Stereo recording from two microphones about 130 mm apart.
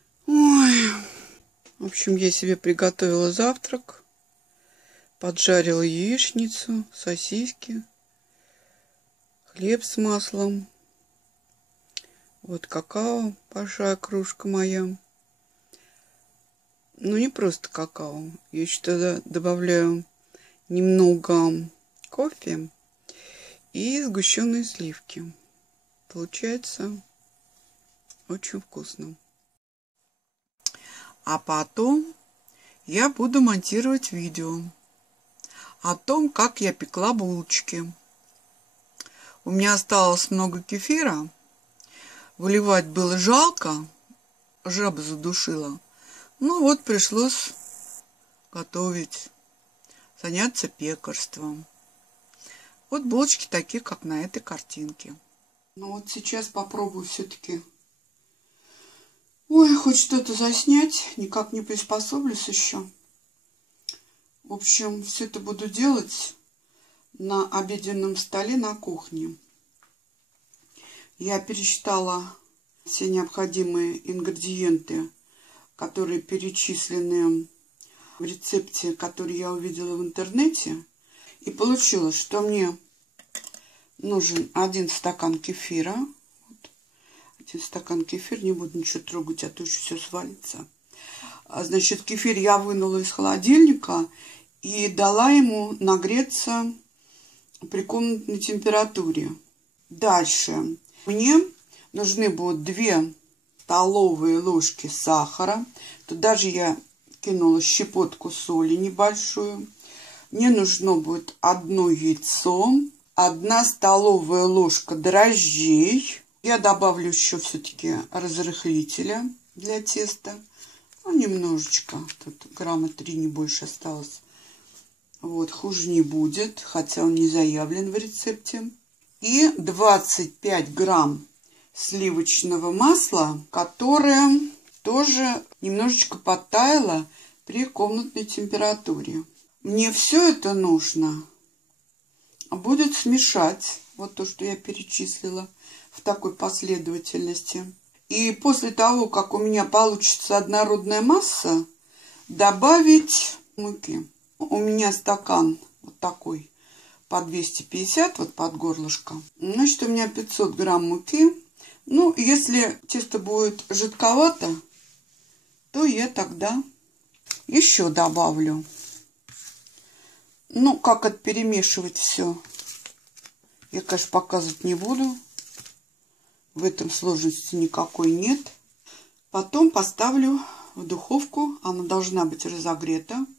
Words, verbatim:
Ой. В общем, я себе приготовила завтрак. Поджарила яичницу, сосиски, хлеб с маслом. Вот какао, большая кружка моя. Ну, не просто какао. Я еще тогда добавляю немного кофе и сгущенные сливки. Получается очень вкусно. А потом я буду монтировать видео о том, как я пекла булочки. У меня осталось много кефира. Выливать было жалко. Жаба задушила. Ну вот пришлось готовить. Заняться пекарством. Вот булочки такие, как на этой картинке. Ну вот сейчас попробую все-таки. Ой, хоть что-то заснять. Никак не приспособлюсь еще. В общем, все это буду делать на обеденном столе на кухне. Я пересчитала все необходимые ингредиенты, которые перечислены в рецепте, который я увидела в интернете. И получилось, что мне нужен один стакан кефира. Вот. Один стакан кефира. Не буду ничего трогать, а то еще все свалится. Значит, кефир я вынула из холодильника и дала ему нагреться при комнатной температуре. Дальше. Мне нужны будут две столовые ложки сахара. Туда же я кинула щепотку соли небольшую. Мне нужно будет одно яйцо, одна столовая ложка дрожжей. Я добавлю еще все-таки разрыхлителя для теста. Ну, немножечко. Тут грамма три, не больше осталось. Вот, хуже не будет, хотя он не заявлен в рецепте. И двадцать пять грамм сливочного масла, которое тоже немножечко подтаяло при комнатной температуре. Мне все это нужно будет смешать, вот то, что я перечислила, в такой последовательности. И после того, как у меня получится однородная масса, добавить муки. У меня стакан вот такой по двести пятьдесят, вот под горлышко. Значит, у меня пятьсот грамм муки. Ну, если тесто будет жидковато, то я тогда еще добавлю. Ну, как это перемешивать все, я, конечно, показывать не буду. В этом сложности никакой нет. Потом поставлю в духовку. Она должна быть разогрета.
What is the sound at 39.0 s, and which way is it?
Speech, centre (ahead or behind).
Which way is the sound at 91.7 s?
10° left (ahead or behind).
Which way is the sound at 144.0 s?
15° left (ahead or behind).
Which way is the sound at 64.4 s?
30° left (ahead or behind).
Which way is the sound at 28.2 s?
5° right (ahead or behind).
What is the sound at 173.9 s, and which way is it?
Speech, 15° left (ahead or behind).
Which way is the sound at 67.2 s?
30° left (ahead or behind).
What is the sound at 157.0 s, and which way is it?
Speech, 10° left (ahead or behind).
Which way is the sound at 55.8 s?
30° left (ahead or behind).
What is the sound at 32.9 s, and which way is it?
Speech, centre (ahead or behind).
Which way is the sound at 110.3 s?
20° left (ahead or behind).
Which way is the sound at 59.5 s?
30° left (ahead or behind).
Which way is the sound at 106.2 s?
15° left (ahead or behind).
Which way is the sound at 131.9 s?
15° left (ahead or behind).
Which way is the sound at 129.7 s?
20° left (ahead or behind).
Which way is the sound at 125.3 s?
25° left (ahead or behind).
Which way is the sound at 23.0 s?
5° right (ahead or behind).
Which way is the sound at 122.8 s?
25° left (ahead or behind).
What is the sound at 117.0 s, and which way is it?
Speech, 30° left (ahead or behind).